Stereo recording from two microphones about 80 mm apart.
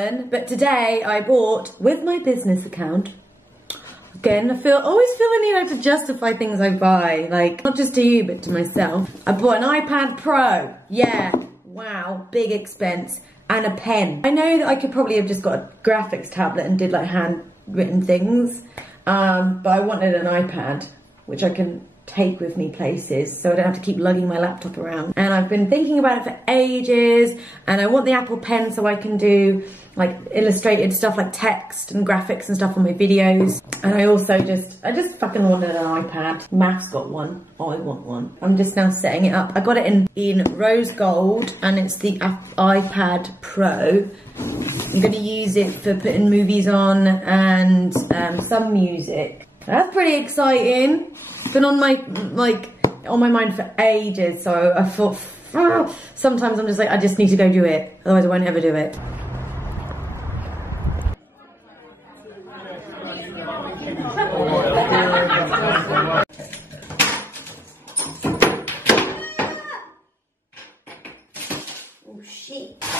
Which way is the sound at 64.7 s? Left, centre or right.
Right.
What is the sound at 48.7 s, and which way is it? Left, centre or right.
A woman's voice, right.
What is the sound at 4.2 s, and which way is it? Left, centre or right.
A woman's voice, right.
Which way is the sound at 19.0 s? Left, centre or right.
Right.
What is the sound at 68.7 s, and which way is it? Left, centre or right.
Cat, left.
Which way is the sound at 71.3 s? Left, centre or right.
Left.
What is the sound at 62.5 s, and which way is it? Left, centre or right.
Chatter, left.